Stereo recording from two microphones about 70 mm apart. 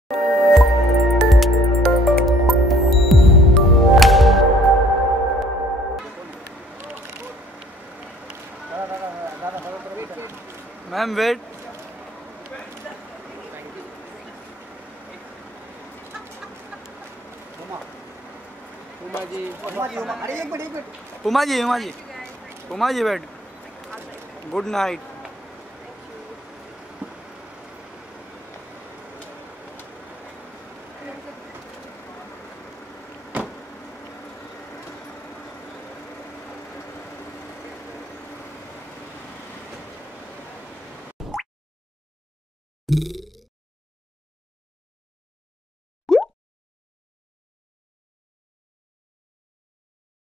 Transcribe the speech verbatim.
Ma'am wait. Uma ji, Uma ji, अरे एक minute, एक minute. Uma ji, Uma ji, Uma ji wait. Good night.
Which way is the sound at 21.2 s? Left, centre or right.
Centre.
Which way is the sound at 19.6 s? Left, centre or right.
Right.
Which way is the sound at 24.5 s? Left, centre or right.
Centre.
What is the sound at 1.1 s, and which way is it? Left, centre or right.
Music, centre.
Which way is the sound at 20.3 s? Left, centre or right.
Right.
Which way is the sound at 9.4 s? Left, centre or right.
Right.